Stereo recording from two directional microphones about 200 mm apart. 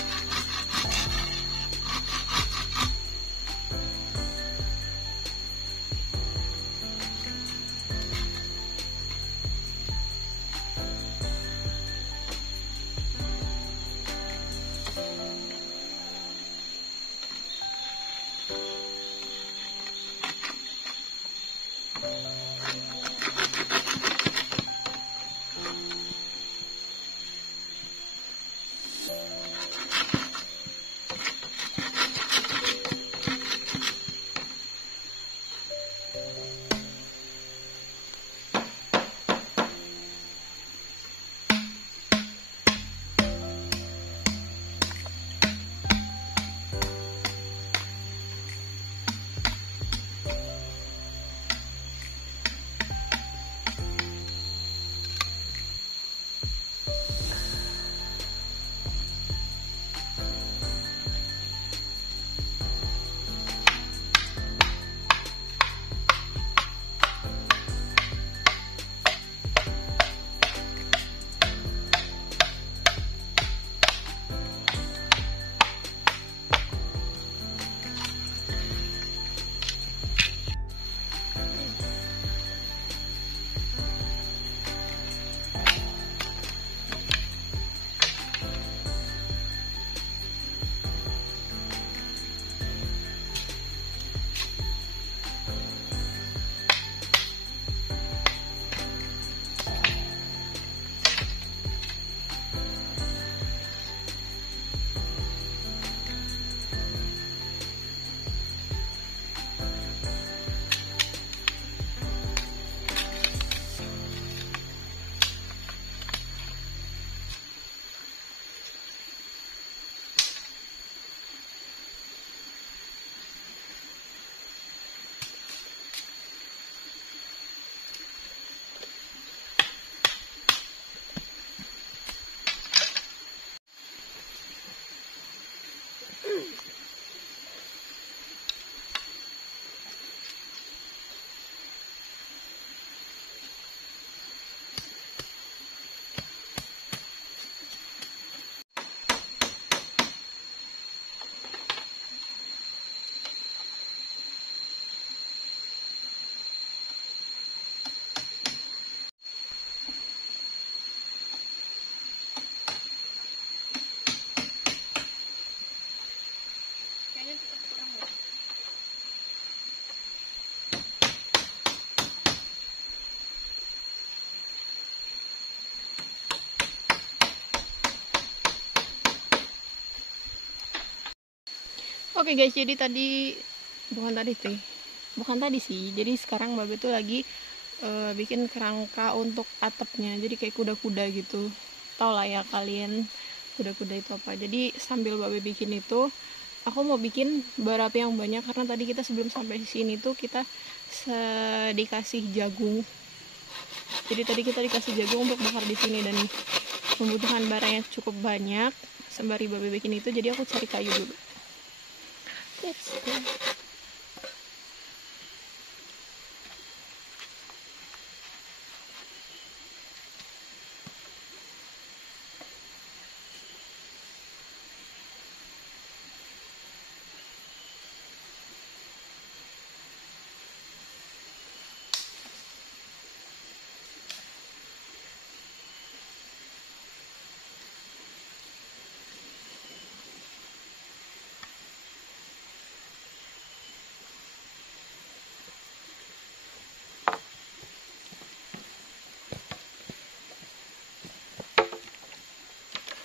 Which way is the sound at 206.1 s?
5° left (ahead or behind).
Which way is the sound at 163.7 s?
10° right (ahead or behind).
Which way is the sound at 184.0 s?
40° right (ahead or behind).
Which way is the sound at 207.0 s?
5° left (ahead or behind).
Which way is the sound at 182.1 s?
30° right (ahead or behind).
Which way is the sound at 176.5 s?
5° right (ahead or behind).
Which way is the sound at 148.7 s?
5° left (ahead or behind).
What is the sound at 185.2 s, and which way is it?
Speech, 30° right (ahead or behind).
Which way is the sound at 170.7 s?
5° right (ahead or behind).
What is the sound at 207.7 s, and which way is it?
Speech, 35° right (ahead or behind).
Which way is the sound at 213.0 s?
5° left (ahead or behind).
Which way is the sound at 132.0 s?
5° left (ahead or behind).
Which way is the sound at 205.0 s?
5° left (ahead or behind).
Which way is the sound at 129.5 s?
10° left (ahead or behind).